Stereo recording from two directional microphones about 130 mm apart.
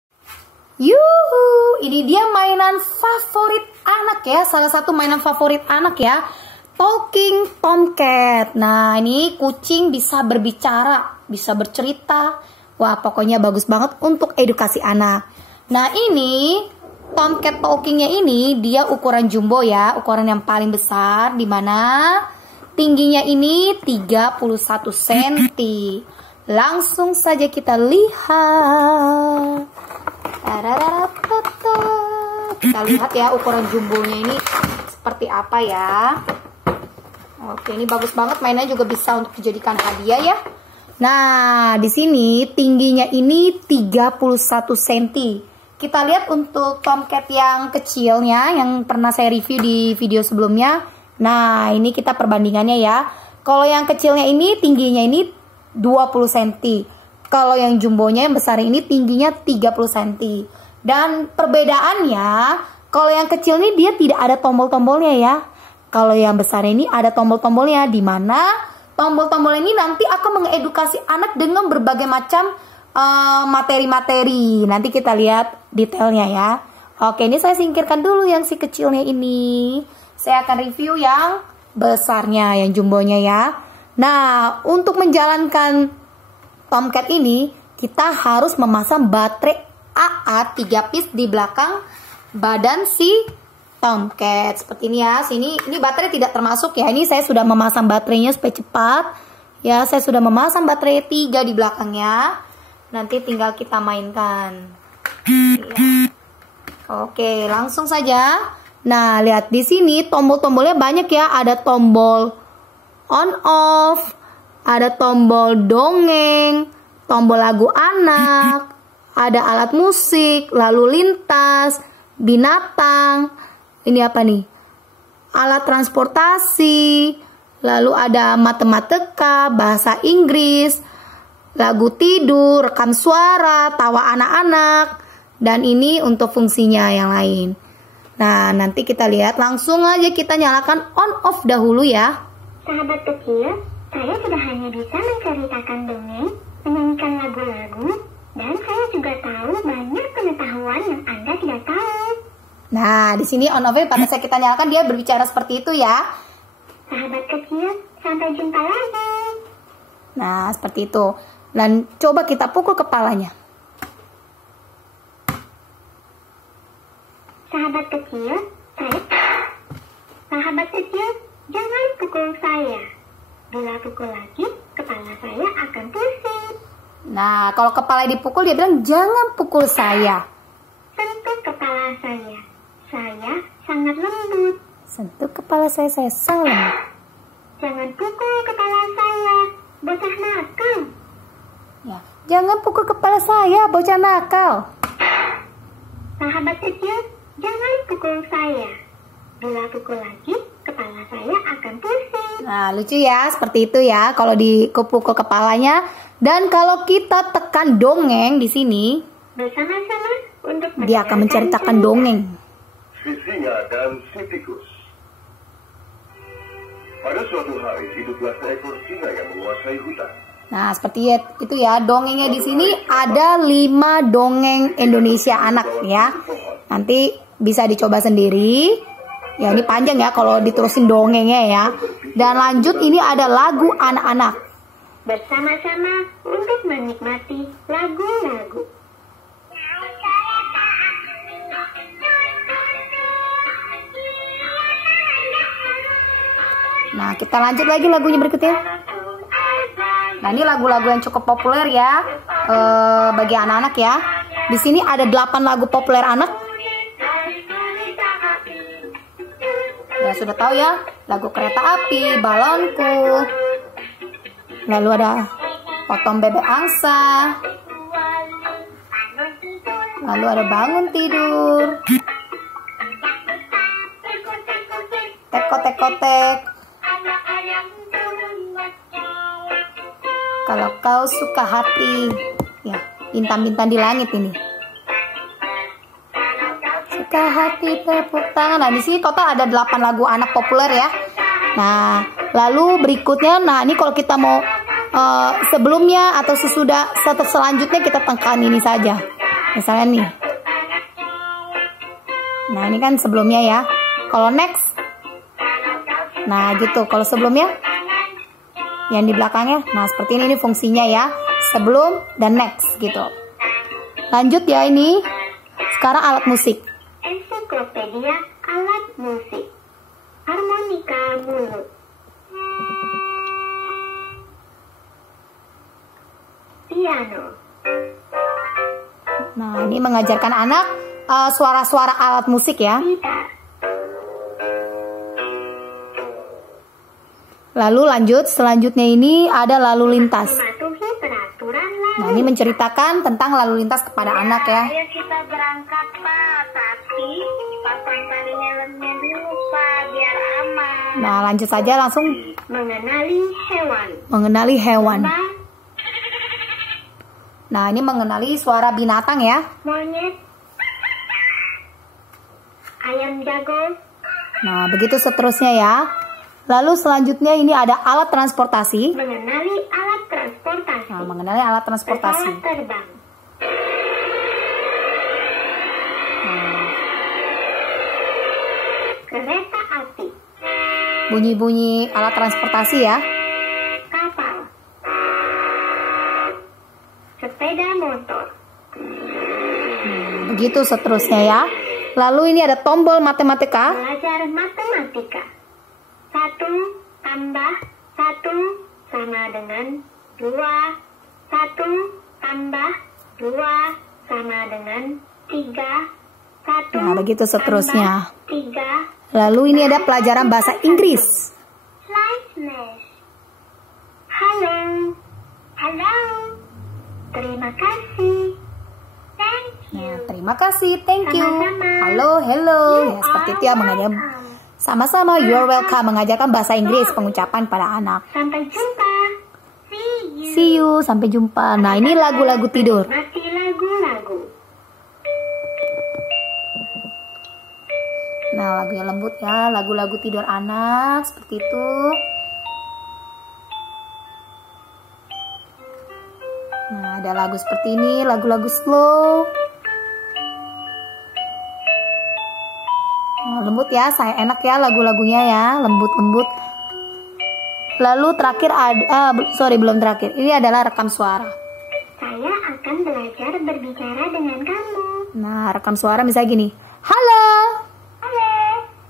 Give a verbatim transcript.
Yuhu, ini dia mainan favorit anak ya, salah satu mainan favorit anak ya, Talking Tomcat. Nah, ini kucing bisa berbicara, bisa bercerita. Wah, pokoknya bagus banget untuk edukasi anak. Nah, ini Tomcat Talkingnya ini dia ukuran jumbo ya, ukuran yang paling besar, dimana tingginya ini tiga puluh satu sentimeter. Langsung saja kita lihat. Kita lihat ya ukuran jumbonya ini seperti apa ya. Oke, ini bagus banget, mainnya juga bisa untuk dijadikan hadiah ya. Nah, di sini tingginya ini tiga puluh satu sentimeter. Kita lihat untuk Tomcat yang kecilnya yang pernah saya review di video sebelumnya. Nah, ini kita perbandingannya ya. Kalau yang kecilnya ini tingginya ini dua puluh sentimeter. Kalau yang jumbonya yang besar ini tingginya tiga puluh sentimeter. Dan perbedaannya, kalau yang kecil ini dia tidak ada tombol-tombolnya ya. Kalau yang besar ini ada tombol-tombolnya, di mana tombol-tombol ini nanti akan mengedukasi anak dengan berbagai macam materi-materi. Uh, nanti kita lihat detailnya ya. Oke, ini saya singkirkan dulu yang si kecilnya ini. Saya akan review yang besarnya, yang jumbonya ya. Nah, untuk menjalankan Tomcat ini, kita harus memasang baterai A A tiga piece di belakang badan si Tomcat. Seperti ini ya. Sini ini baterai tidak termasuk ya. Ini saya sudah memasang baterainya supaya cepat. Ya, saya sudah memasang baterai tiga di belakangnya. Nanti tinggal kita mainkan. Ya. Oke, langsung saja. Nah, lihat di sini tombol-tombolnya banyak ya. Ada tombol on off, ada tombol dongeng, tombol lagu anak, ada alat musik, lalu lintas, binatang. Ini apa nih? Alat transportasi, lalu ada matematika, bahasa Inggris, lagu tidur, rekam suara, tawa anak-anak, dan ini untuk fungsinya yang lain. Nah, nanti kita lihat, langsung aja kita nyalakan on off dahulu ya. Sahabat kecil, saya tidak hanya bisa menceritakan dongeng, menyanyikan lagu-lagu, dan saya juga tahu banyak pengetahuan yang Anda tidak tahu. Nah, di sini on off-nya pada saat kita nyalakan dia berbicara seperti itu ya. Sahabat kecil, sampai jumpa lagi. Nah, seperti itu. Dan coba kita pukul kepalanya. Sahabat kecil, saya... Sahabat kecil, jangan pukul saya. Bila pukul lagi, kepala saya akan pusing. Nah, kalau kepala dipukul, dia bilang, jangan pukul saya. Sentuh kepala saya. Saya sangat lembut. Sentuh kepala saya, saya sangat lembut. Jangan pukul kepala saya, bocah nakal. Ya, jangan pukul kepala saya, bocah nakal. Sahabat kecil, jangan pukul saya. Bila pukul lagi, kepala saya akan pusing. Nah, lucu ya, seperti itu ya kalau dipukul kepalanya. Dan kalau kita tekan dongeng di sini, bersama-sama untuk dia akan menceritakan cerita. Dongeng. Si singa dan si tikus. Pada suatu hari hiduplah seekor singa yang menguasai hutan. Nah, seperti itu ya, dongengnya di sini ada lima dongeng Indonesia anak ya. Nanti bisa dicoba sendiri. Ya, ini panjang ya kalau diterusin dongengnya ya. Dan lanjut, ini ada lagu anak-anak. Bersama-sama untuk menikmati lagu-lagu. Nah, kita lanjut lagi lagunya berikutnya. Nah, ini lagu-lagu yang cukup populer ya e, bagi anak-anak ya. Di sini ada delapan lagu populer anak. Ya, sudah tahu ya, lagu Kereta Api, Balonku. Lalu ada Potong Bebek Angsa. Lalu ada Bangun Tidur. Tek-kotek-kotek. Kalau Kau Suka Hati, ya, Bintang-bintang di Langit ini. Suka hati tepuk tangan. Nah, di sini total ada delapan lagu anak populer ya. Nah, lalu berikutnya, nah ini kalau kita mau uh, sebelumnya atau sesudah atau selanjutnya kita tekan ini saja. Misalnya nih. Nah, ini kan sebelumnya ya. Kalau next, nah gitu. Kalau sebelumnya, yang di belakangnya, nah seperti ini, ini fungsinya ya, sebelum dan next gitu. Lanjut ya, ini sekarang alat musik. Ensiklopedia alat musik. Harmonika mulut. Piano. Nah, ini mengajarkan anak suara-suara uh, alat musik ya. Gitar. Lalu lanjut, selanjutnya ini ada lalu lintas. Nah, ini menceritakan tentang lalu lintas kepada ya, anak ya. Ayo kita berangkat Pak, tapi pasang tali helmnya dulu Pak, biar aman. Nah, lanjut saja langsung. Mengenali hewan. Mengenali hewan. Apa? Nah, ini mengenali suara binatang ya. Monyet. Ayam jago. Nah, begitu seterusnya ya. Lalu selanjutnya ini ada alat transportasi. Mengenali alat transportasi. Nah, mengenali alat transportasi. Pesawat terbang. Hmm. Kereta api. Bunyi-bunyi alat transportasi ya. Kapal. Sepeda motor. Hmm, begitu seterusnya ya. Lalu ini ada tombol matematika. Belajar matematika. Satu tambah satu sama dengan dua. Satu tambah dua sama dengan tiga. Satu. Nah, begitu seterusnya. Tiga. Lalu ini ada pelajaran bahasa Inggris. Niceness. Halo. Halo. Terima kasih. Thank you. Nah, terima kasih. Thank you. Sama-sama. Halo, hello. Ya, seperti itu ya mengajar. Sama-sama, you're welcome, mengajarkan bahasa Inggris, pengucapan pada anak. Sampai jumpa. See you. See you, sampai jumpa. Nah, ini lagu-lagu tidur. Mati lagu-lagu. Nah, lagu yang lembut ya, lagu-lagu tidur anak, seperti itu. Nah, ada lagu seperti ini, lagu-lagu slow. Nah, lembut ya, saya enak ya lagu-lagunya ya, lembut-lembut. Lalu terakhir ada, uh, sorry belum terakhir, ini adalah rekam suara. Saya akan belajar berbicara dengan kamu. Nah, rekam suara misalnya gini, halo.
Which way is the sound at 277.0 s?
40° right (ahead or behind).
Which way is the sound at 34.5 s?
5° right (ahead or behind).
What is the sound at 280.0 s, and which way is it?
Music, 35° right (ahead or behind).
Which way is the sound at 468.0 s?
40° right (ahead or behind).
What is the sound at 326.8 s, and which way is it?
A woman's voice, 40° right (ahead or behind).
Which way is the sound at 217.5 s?
35° right (ahead or behind).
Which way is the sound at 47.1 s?
30° right (ahead or behind).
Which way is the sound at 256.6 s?
45° right (ahead or behind).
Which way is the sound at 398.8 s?
35° right (ahead or behind).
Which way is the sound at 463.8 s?
35° right (ahead or behind).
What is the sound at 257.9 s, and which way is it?
Music, 35° right (ahead or behind).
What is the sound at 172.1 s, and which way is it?
A woman's voice, 40° right (ahead or behind).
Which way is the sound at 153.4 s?
35° right (ahead or behind).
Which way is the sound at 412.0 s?
40° right (ahead or behind).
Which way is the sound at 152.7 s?
20° right (ahead or behind).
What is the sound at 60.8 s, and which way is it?
A woman's voice, 25° right (ahead or behind).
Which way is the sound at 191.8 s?
30° right (ahead or behind).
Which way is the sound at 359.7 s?
40° right (ahead or behind).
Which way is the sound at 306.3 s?
15° right (ahead or behind).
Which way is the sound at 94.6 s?
40° right (ahead or behind).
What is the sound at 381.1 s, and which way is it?
Speech, 15° left (ahead or behind).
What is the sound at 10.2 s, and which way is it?
A woman's voice, 50° right (ahead or behind).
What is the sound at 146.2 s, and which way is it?
Speech, 35° right (ahead or behind).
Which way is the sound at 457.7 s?
15° right (ahead or behind).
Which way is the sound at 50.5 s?
20° right (ahead or behind).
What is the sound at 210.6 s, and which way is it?
Speech, 20° right (ahead or behind).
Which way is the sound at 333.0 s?
40° right (ahead or behind).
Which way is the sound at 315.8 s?
10° right (ahead or behind).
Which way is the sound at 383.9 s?
35° right (ahead or behind).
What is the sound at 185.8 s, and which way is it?
Speech, 15° right (ahead or behind).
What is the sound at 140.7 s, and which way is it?
A woman's voice, 25° right (ahead or behind).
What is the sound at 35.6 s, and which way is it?
Speech, 25° right (ahead or behind).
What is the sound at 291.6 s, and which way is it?
Speech, 15° right (ahead or behind).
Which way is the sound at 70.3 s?
30° right (ahead or behind).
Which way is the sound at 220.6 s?
25° right (ahead or behind).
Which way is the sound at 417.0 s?
30° right (ahead or behind).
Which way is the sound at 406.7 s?
20° right (ahead or behind).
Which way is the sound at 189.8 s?
40° right (ahead or behind).